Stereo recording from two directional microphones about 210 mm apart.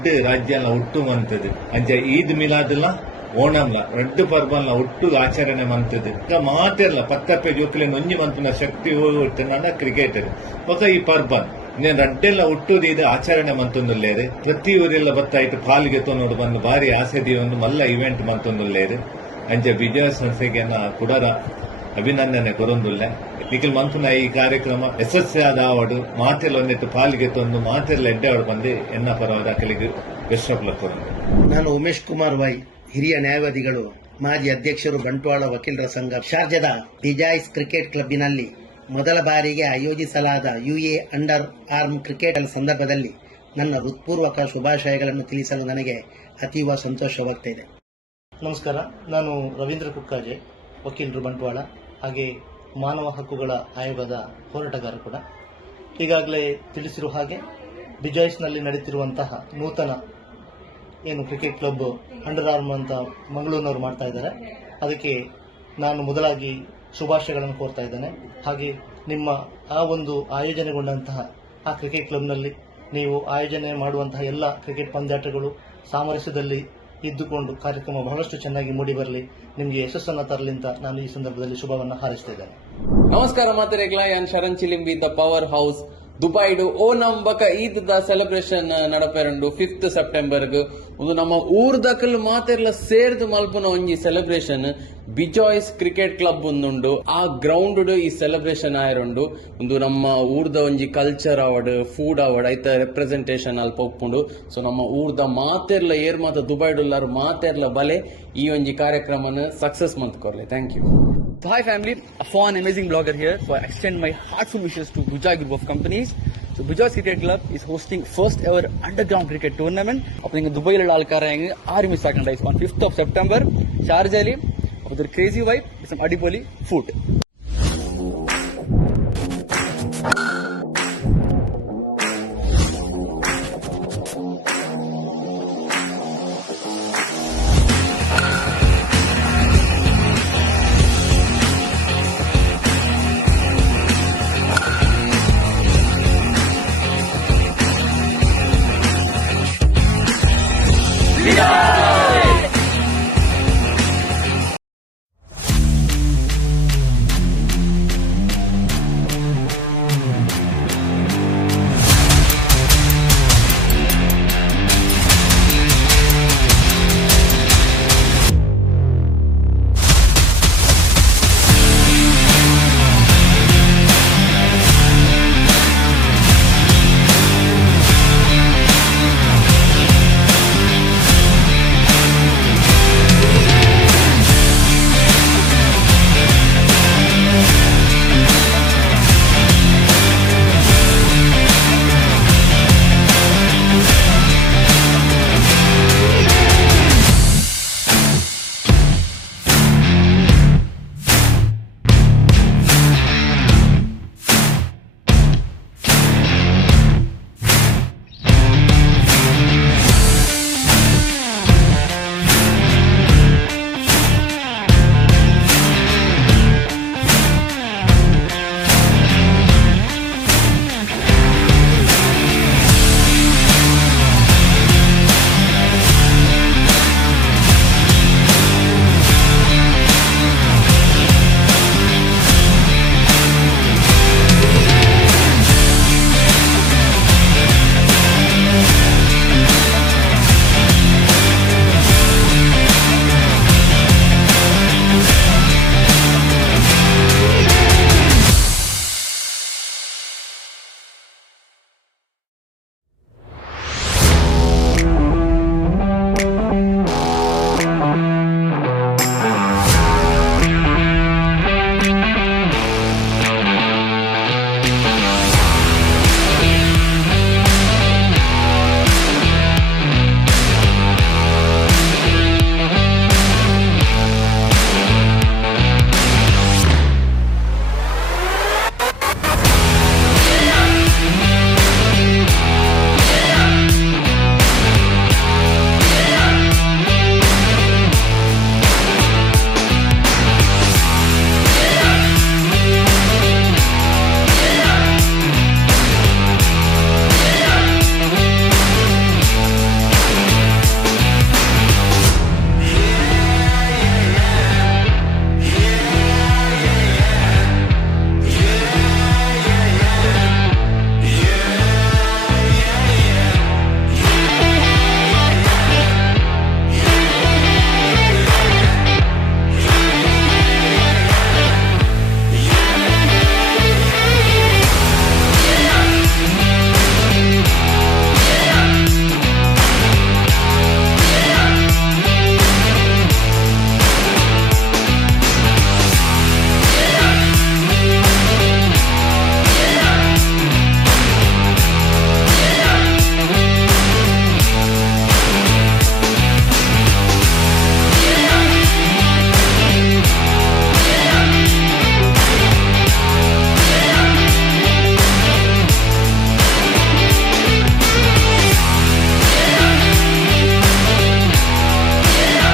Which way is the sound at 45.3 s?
45° right (ahead or behind).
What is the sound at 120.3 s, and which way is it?
A man's voice, 25° right (ahead or behind).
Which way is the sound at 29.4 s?
35° right (ahead or behind).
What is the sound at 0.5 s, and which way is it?
A man's voice, 35° right (ahead or behind).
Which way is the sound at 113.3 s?
40° right (ahead or behind).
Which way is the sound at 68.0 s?
25° right (ahead or behind).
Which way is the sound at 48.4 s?
25° right (ahead or behind).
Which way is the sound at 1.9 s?
35° right (ahead or behind).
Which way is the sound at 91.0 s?
40° right (ahead or behind).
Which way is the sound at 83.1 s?
40° right (ahead or behind).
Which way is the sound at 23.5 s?
35° right (ahead or behind).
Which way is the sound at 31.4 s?
45° right (ahead or behind).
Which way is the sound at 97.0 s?
45° right (ahead or behind).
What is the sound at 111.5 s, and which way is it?
A man's voice, 45° right (ahead or behind).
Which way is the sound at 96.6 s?
70° right (ahead or behind).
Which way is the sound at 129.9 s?
Centre (ahead or behind).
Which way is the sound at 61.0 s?
25° right (ahead or behind).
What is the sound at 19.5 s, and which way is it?
A man's voice, 35° right (ahead or behind).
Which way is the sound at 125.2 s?
50° right (ahead or behind).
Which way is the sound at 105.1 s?
45° right (ahead or behind).